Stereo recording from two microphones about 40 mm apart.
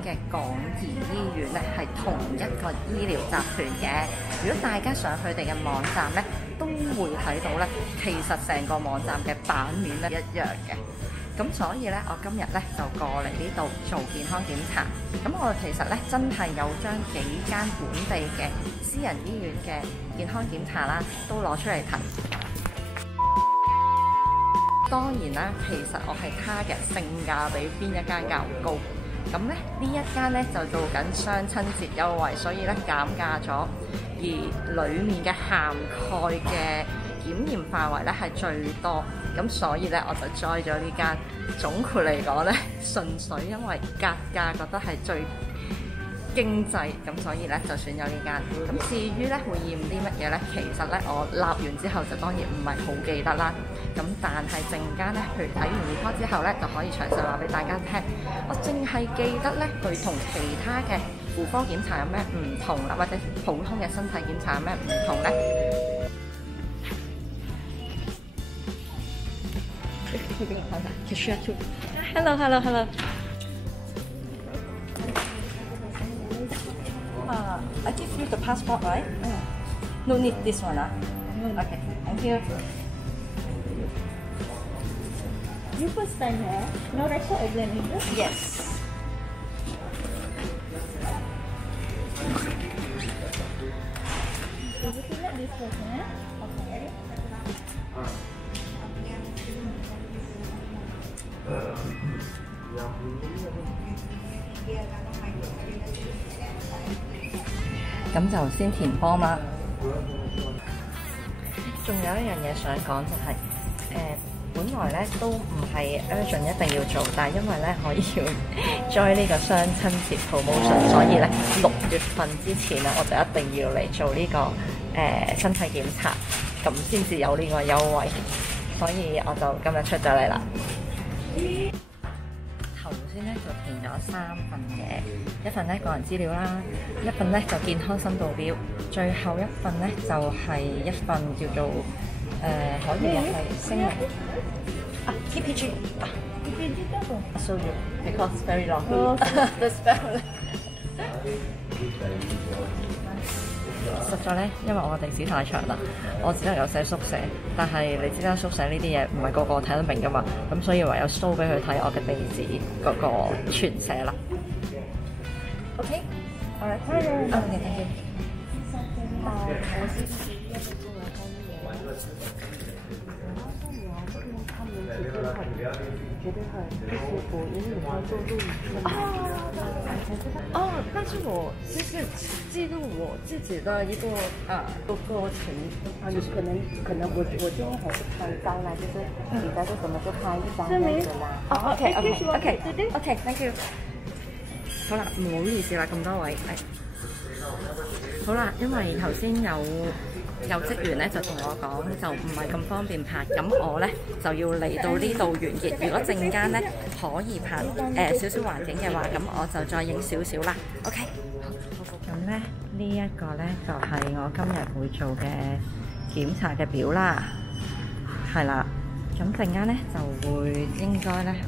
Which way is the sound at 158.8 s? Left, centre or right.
Centre.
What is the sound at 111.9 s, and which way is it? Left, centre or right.
Speech, centre.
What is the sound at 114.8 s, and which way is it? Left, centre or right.
Speech, centre.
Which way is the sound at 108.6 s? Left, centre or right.
Centre.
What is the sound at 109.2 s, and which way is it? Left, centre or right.
Music, centre.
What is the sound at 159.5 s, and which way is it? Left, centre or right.
Speech, right.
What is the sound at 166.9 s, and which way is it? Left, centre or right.
Speech, centre.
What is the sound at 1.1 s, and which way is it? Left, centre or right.
Speech, centre.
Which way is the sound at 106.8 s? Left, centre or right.
Centre.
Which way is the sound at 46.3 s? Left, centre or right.
Centre.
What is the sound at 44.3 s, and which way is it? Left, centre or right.
Speech, centre.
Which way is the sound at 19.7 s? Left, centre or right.
Centre.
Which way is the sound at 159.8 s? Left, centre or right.
Centre.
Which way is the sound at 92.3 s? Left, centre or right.
Centre.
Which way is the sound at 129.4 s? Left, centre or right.
Centre.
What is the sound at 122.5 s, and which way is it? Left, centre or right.
Speech, centre.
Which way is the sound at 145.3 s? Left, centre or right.
Centre.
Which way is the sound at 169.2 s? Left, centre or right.
Centre.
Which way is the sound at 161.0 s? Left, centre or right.
Right.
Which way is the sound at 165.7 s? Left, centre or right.
Centre.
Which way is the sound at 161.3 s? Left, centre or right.
Centre.